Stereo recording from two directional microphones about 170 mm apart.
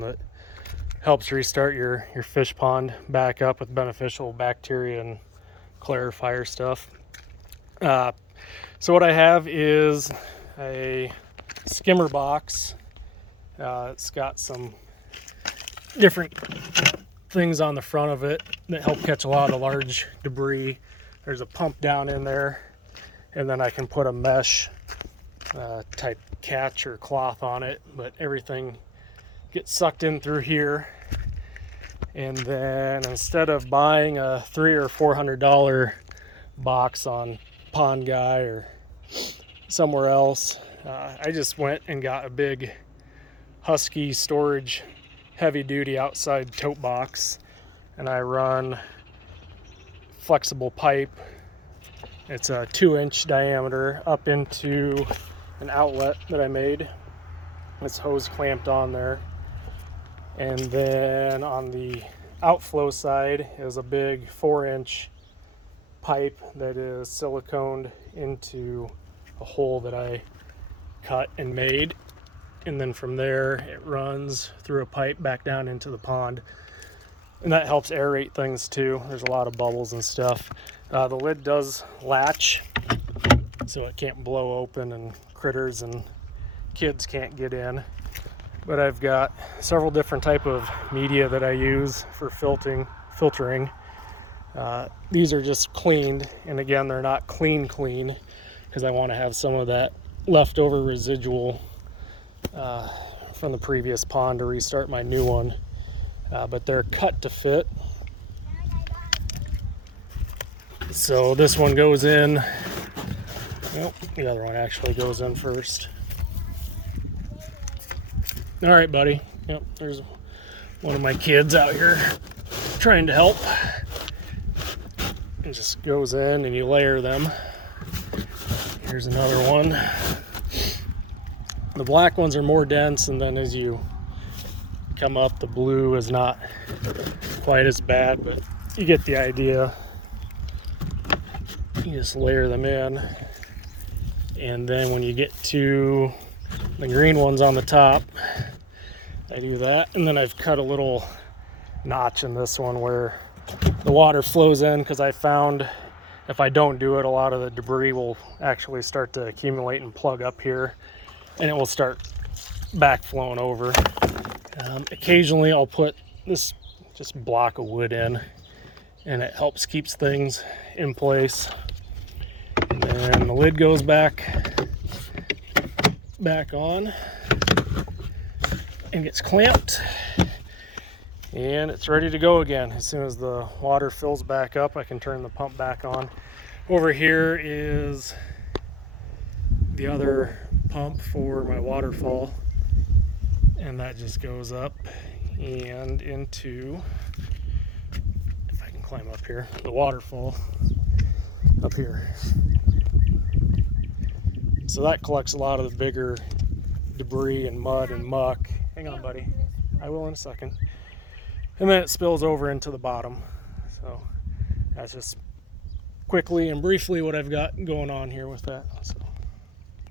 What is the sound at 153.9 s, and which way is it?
Speech, 25° right (ahead or behind).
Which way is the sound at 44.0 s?
10° right (ahead or behind).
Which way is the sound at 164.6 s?
50° right (ahead or behind).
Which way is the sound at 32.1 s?
5° right (ahead or behind).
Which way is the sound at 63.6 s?
30° right (ahead or behind).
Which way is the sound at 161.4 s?
30° right (ahead or behind).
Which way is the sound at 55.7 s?
20° right (ahead or behind).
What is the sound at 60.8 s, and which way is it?
Speech, 35° right (ahead or behind).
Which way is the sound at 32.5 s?
15° right (ahead or behind).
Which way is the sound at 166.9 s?
30° right (ahead or behind).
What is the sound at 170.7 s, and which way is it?
Speech, 40° right (ahead or behind).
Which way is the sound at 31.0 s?
85° left.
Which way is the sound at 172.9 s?
50° right (ahead or behind).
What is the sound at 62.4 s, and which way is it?
Speech, 15° right (ahead or behind).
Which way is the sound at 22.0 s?
20° right (ahead or behind).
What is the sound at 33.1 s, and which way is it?
A man's voice, 10° right (ahead or behind).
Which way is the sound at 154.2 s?
45° right (ahead or behind).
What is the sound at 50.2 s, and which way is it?
Speech, 5° right (ahead or behind).